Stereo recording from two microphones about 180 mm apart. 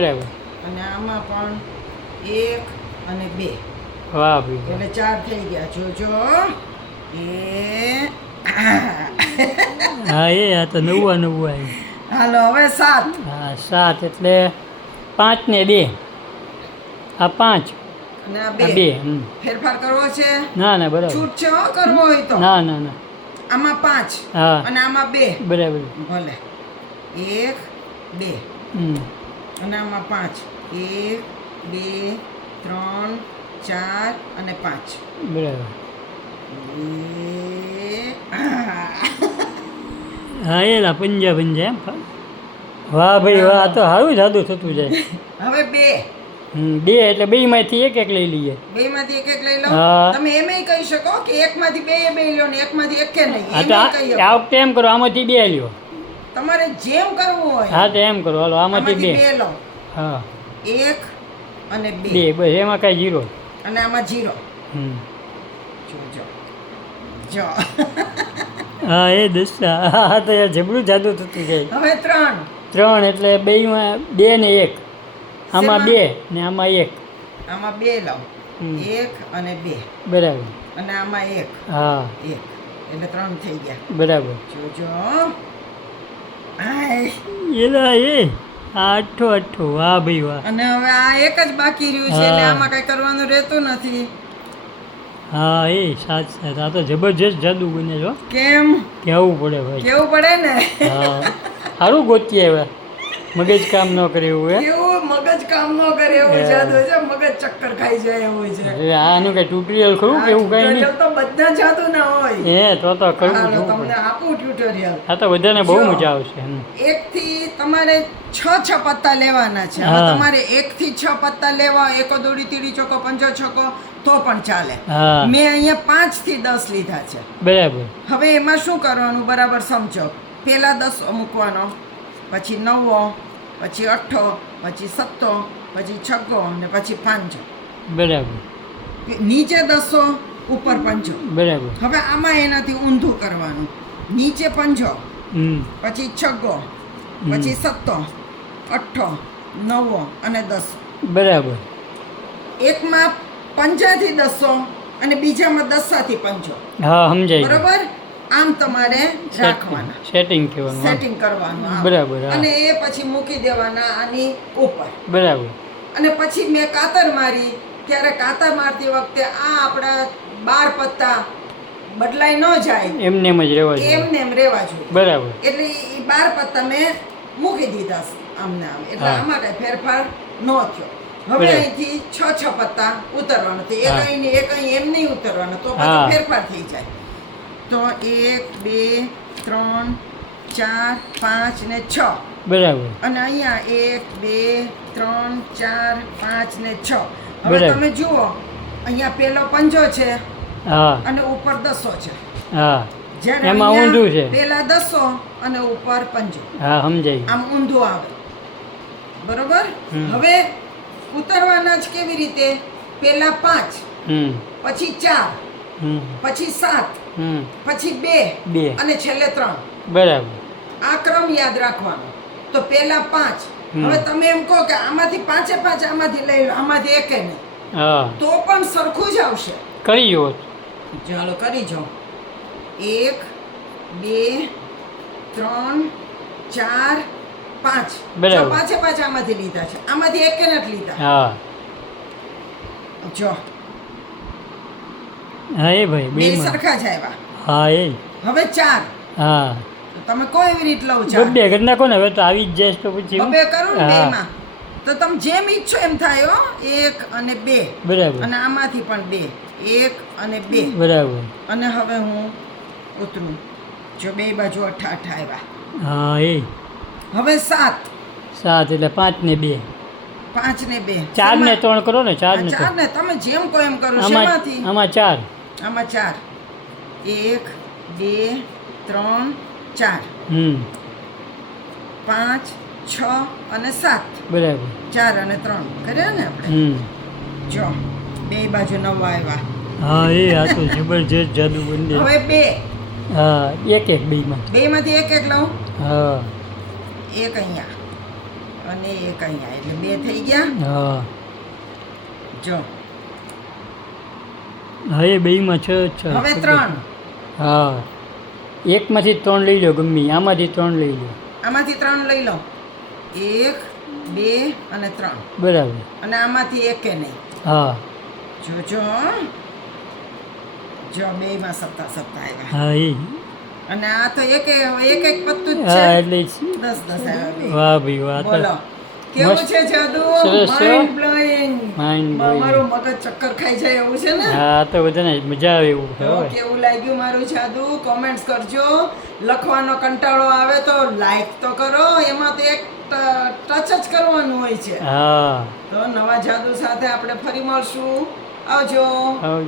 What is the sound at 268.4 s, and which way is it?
Speech, 15° left (ahead or behind).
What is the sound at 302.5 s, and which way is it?
A woman's voice, 90° right.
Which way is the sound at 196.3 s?
80° right.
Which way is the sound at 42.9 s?
15° left (ahead or behind).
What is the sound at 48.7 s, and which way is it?
A man's voice, 80° right.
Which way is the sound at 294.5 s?
90° right.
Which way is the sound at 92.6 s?
85° right.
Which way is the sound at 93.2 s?
90° right.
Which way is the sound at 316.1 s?
90° right.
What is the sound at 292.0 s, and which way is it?
A woman's voice, 90° right.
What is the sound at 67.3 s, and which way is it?
Speech, 85° right.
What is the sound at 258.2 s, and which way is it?
A woman's voice, 90° right.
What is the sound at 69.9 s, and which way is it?
Speech, 15° left (ahead or behind).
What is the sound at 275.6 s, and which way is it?
A woman's voice, 90° right.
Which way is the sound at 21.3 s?
80° right.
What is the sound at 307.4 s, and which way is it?
A man's voice, 20° left (ahead or behind).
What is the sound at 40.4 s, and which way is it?
A man's voice, 10° left (ahead or behind).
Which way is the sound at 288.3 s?
85° right.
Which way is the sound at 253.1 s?
90° right.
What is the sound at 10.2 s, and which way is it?
Speech, 15° left (ahead or behind).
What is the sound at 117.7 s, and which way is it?
A man's voice, 80° right.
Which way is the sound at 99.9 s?
90° right.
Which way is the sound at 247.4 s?
15° left (ahead or behind).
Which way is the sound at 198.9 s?
75° right (ahead or behind).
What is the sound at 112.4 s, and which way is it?
Speech, 15° left (ahead or behind).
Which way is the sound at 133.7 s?
90° right.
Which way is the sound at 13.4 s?
15° left (ahead or behind).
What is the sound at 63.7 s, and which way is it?
A man's voice, 65° right (ahead or behind).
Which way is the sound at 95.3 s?
15° left (ahead or behind).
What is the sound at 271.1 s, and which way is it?
Speech, 15° left (ahead or behind).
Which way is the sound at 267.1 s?
75° right (ahead or behind).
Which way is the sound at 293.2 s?
15° left (ahead or behind).